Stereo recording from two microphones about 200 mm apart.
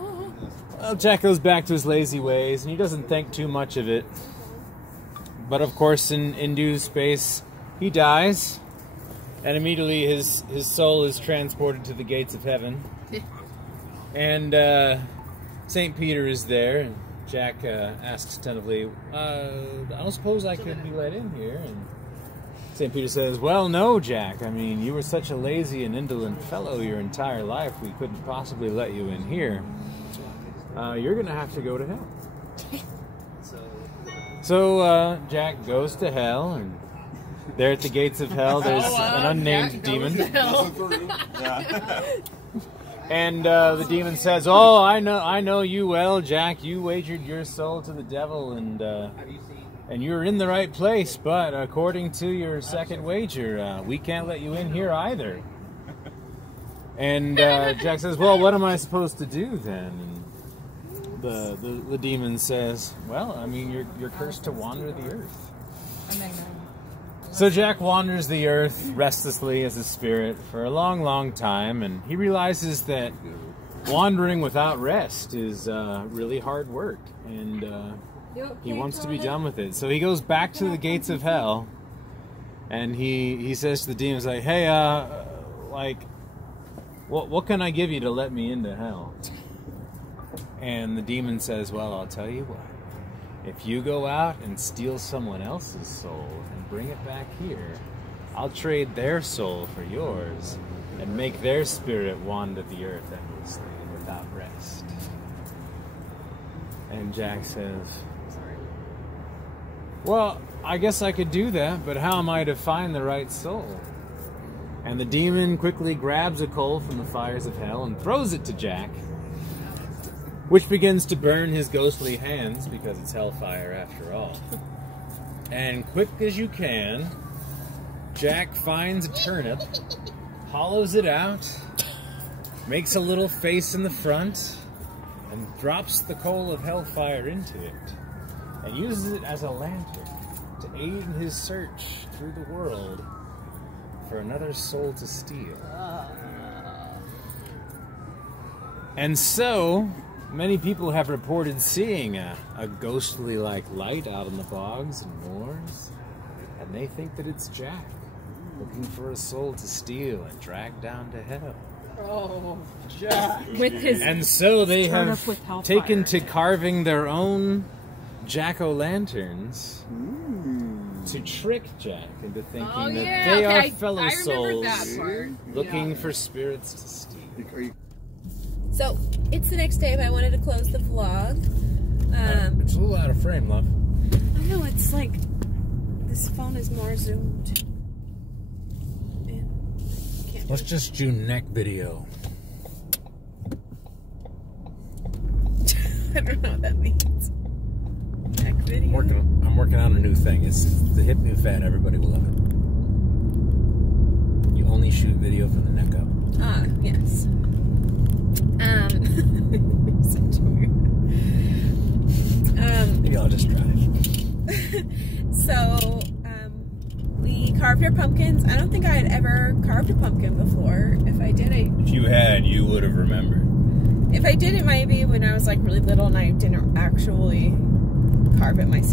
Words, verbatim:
Well, Jack goes back to his lazy ways, and he doesn't think too much of it. But of course, in Indu space, he dies, and immediately his his soul is transported to the gates of heaven. And uh, Saint Peter is there, and Jack uh, asks tentatively, uh, "I don't suppose I could be let in here?" And Saint Peter says, "Well, no, Jack. I mean, you were such a lazy and indolent fellow your entire life. We couldn't possibly let you in here. Uh, you're going to have to go to hell." So uh, Jack goes to hell, and there at the gates of hell, there's oh, wow. an unnamed demon. And uh, the demon says, "Oh, I know, I know you well, Jack. You wagered your soul to the devil, and uh, and you're in the right place. But according to your second wager, uh, we can't let you in here either." And uh, Jack says, "Well, what am I supposed to do then?" And the, the the demon says, "Well, I mean, you're you're cursed to wander the earth." So Jack wanders the earth restlessly as a spirit for a long, long time, and he realizes that wandering without rest is uh, really hard work, and uh, he wants to be done with it. So he goes back to the gates of hell, and he he says to the demons, like, "Hey, uh, like, what what can I give you to let me into hell?" And the demon says, "Well, I'll tell you what. If you go out and steal someone else's soul and bring it back here, I'll trade their soul for yours and make their spirit wander the earth endlessly without rest." And Jack says, "Well, I guess I could do that, but how am I to find the right soul?" And the demon quickly grabs a coal from the fires of hell and throws it to Jack, which begins to burn his ghostly hands, because it's hellfire after all. And quick as you can, Jack finds a turnip, hollows it out, makes a little face in the front, and drops the coal of hellfire into it, and uses it as a lantern to aid in his search through the world for another soul to steal. And so many people have reported seeing a, a ghostly-like light out on the bogs and moors, and they think that it's Jack, looking for a soul to steal and drag down to hell. Oh, Jack! With his and so they have taken to carving their own jack-o'-lanterns mm. to trick Jack into thinking oh, that yeah. they okay, are fellow souls looking yeah. for spirits to steal. So, it's the next day, but I wanted to close the vlog. Um, it's a little out of frame, love. I know, it's like, this phone is more zoomed. Yeah. Can't Let's just do neck video. I don't know what that means. Neck video? I'm working, I'm working on a new thing. It's, it's the hip new fad. Everybody will love it. You only shoot video from the neck up. Ah, yes. Um, um, Maybe I'll just drive. So, um, we carved our pumpkins. I don't think I had ever carved a pumpkin before. If I did, I... If you had, you would have remembered. If I did, it might be when I was, like, really little and I didn't actually carve it myself.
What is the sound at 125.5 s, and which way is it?
Speech, 50° right (ahead or behind).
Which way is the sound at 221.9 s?
25° left (ahead or behind).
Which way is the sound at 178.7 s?
20° right (ahead or behind).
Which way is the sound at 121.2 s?
55° right (ahead or behind).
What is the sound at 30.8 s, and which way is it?
Speech, 5° right (ahead or behind).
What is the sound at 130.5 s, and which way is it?
Speech, 45° right (ahead or behind).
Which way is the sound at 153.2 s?
15° right (ahead or behind).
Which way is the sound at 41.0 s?
15° left (ahead or behind).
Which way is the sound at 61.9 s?
20° left (ahead or behind).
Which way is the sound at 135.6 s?
55° right (ahead or behind).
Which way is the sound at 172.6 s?
65° left (ahead or behind).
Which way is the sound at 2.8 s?
10° left (ahead or behind).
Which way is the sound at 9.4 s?
45° right (ahead or behind).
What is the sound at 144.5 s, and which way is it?
Speech, 55° right (ahead or behind).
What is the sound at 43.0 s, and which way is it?
Speech, centre (ahead or behind).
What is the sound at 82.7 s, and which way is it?
Speech, 5° right (ahead or behind).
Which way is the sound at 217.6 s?
20° right (ahead or behind).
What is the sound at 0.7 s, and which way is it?
Speech, 15° left (ahead or behind).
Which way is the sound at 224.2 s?
20° right (ahead or behind).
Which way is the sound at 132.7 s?
45° right (ahead or behind).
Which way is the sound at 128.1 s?
45° right (ahead or behind).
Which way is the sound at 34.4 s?
Centre (ahead or behind).